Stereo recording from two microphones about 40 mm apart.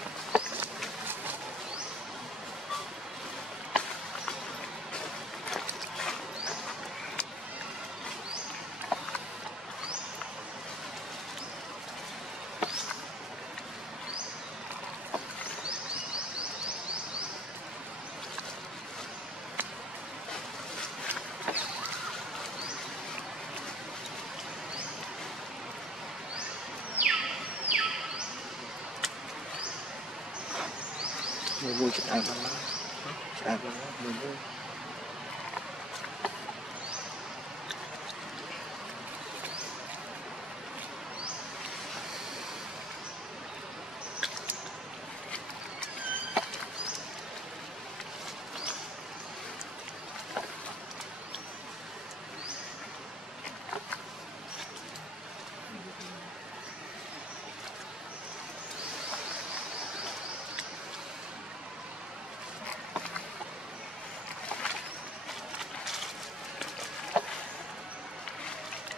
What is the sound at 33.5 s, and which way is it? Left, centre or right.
Speech, centre.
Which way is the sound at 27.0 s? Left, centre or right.
Right.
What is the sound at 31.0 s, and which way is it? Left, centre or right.
Insect, right.